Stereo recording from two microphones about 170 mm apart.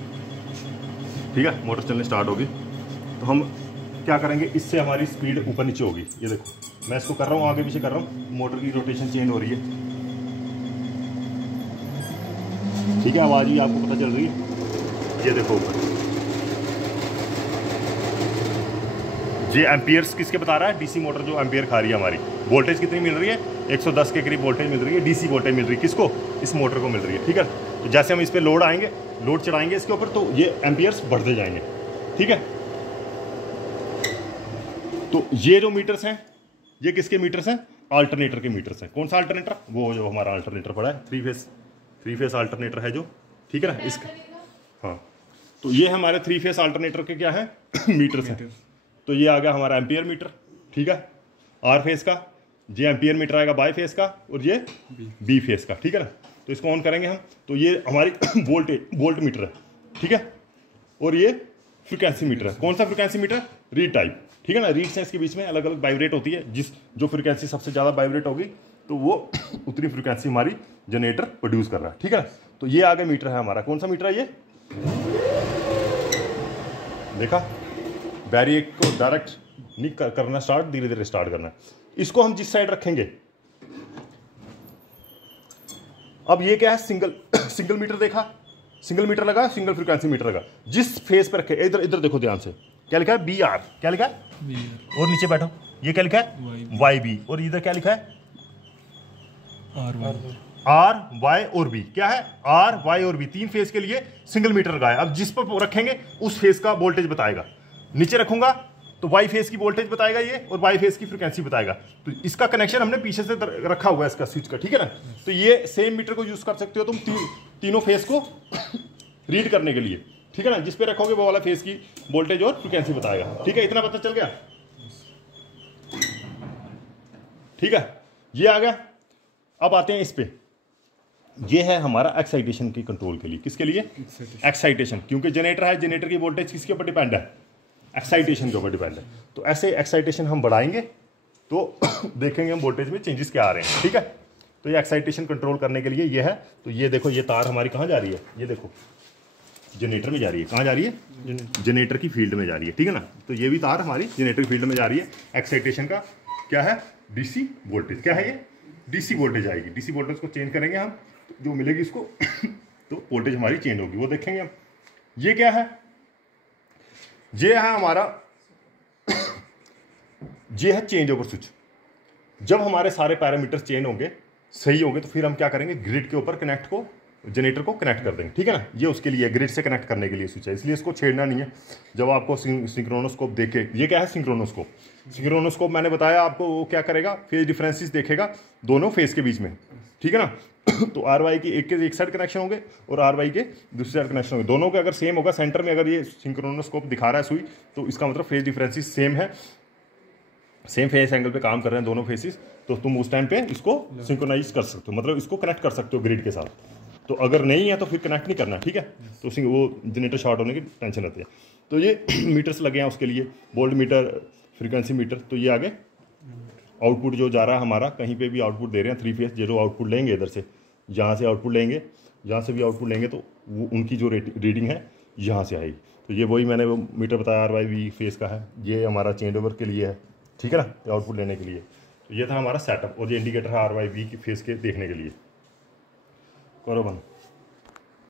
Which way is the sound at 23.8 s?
5° right (ahead or behind).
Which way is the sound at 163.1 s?
60° left (ahead or behind).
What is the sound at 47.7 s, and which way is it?
A man's voice, 50° left (ahead or behind).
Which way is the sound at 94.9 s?
Centre (ahead or behind).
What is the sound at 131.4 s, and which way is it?
A man's voice, 35° left (ahead or behind).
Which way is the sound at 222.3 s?
60° left (ahead or behind).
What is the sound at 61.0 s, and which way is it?
Speech, 50° left (ahead or behind).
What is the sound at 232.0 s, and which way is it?
A man's voice, 40° left (ahead or behind).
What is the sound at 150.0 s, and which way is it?
Speech, 40° left (ahead or behind).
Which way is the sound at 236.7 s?
45° left (ahead or behind).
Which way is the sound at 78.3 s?
20° left (ahead or behind).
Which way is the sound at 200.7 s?
40° left (ahead or behind).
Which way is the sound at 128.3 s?
40° left (ahead or behind).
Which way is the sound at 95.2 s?
Centre (ahead or behind).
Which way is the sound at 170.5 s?
35° left (ahead or behind).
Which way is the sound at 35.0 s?
40° left (ahead or behind).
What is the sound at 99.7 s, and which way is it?
Speech, 55° right (ahead or behind).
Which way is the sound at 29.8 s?
35° left (ahead or behind).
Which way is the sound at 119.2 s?
40° left (ahead or behind).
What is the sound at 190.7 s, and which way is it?
Speech, 40° left (ahead or behind).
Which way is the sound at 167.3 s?
30° left (ahead or behind).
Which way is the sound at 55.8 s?
65° left (ahead or behind).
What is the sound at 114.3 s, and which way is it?
Speech, 25° left (ahead or behind).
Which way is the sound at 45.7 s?
45° left (ahead or behind).